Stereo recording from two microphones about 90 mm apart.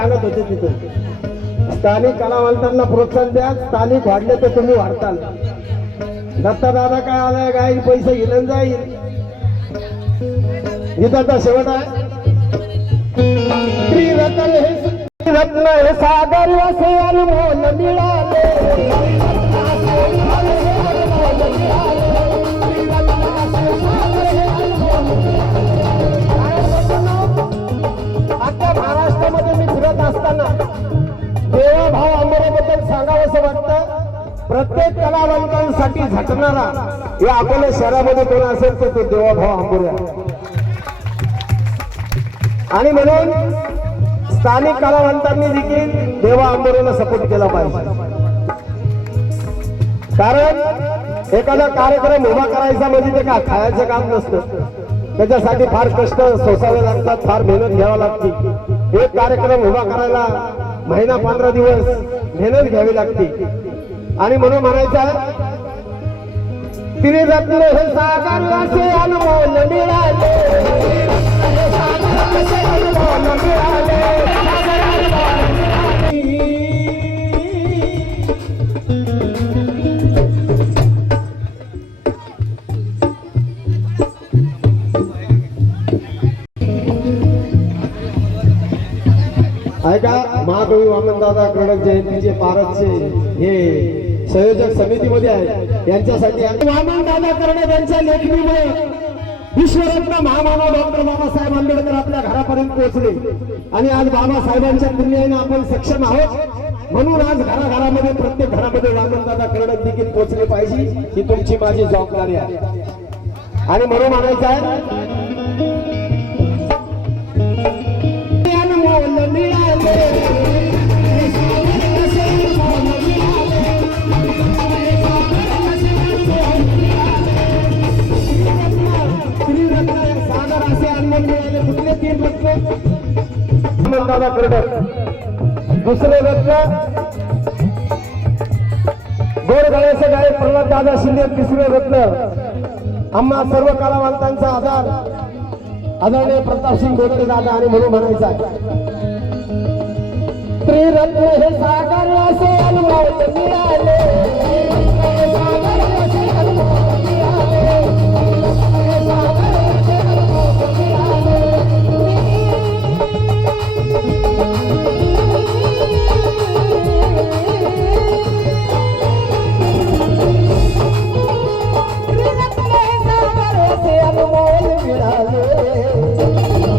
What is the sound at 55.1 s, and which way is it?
Music, 45° right (ahead or behind).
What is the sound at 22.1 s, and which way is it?
Music, 55° right (ahead or behind).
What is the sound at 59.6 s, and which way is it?
Music, 40° right (ahead or behind).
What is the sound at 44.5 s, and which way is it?
A man's voice, 35° right (ahead or behind).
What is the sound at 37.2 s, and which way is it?
A man's voice, 25° right (ahead or behind).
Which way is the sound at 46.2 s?
5° left (ahead or behind).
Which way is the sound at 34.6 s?
20° right (ahead or behind).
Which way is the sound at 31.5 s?
50° right (ahead or behind).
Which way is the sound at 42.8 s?
35° right (ahead or behind).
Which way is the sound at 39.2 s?
15° right (ahead or behind).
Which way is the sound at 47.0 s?
35° right (ahead or behind).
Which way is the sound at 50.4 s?
40° right (ahead or behind).